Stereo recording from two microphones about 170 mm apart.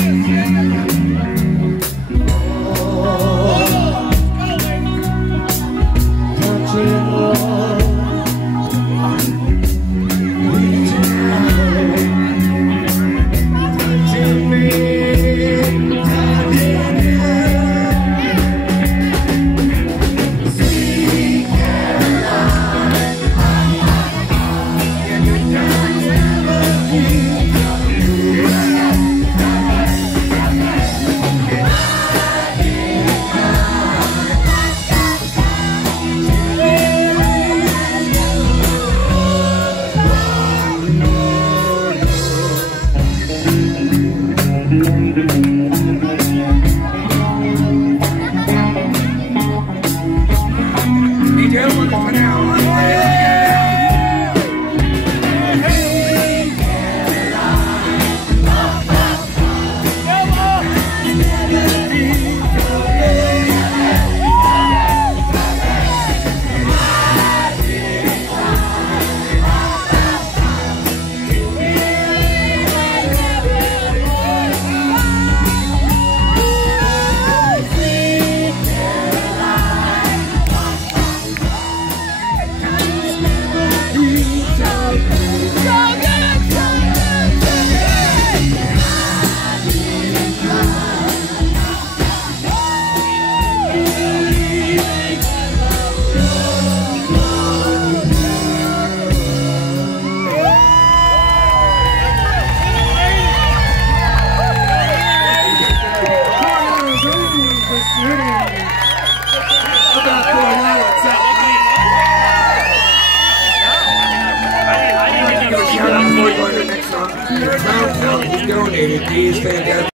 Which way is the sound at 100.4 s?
50° right (ahead or behind).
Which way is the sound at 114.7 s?
20° right (ahead or behind).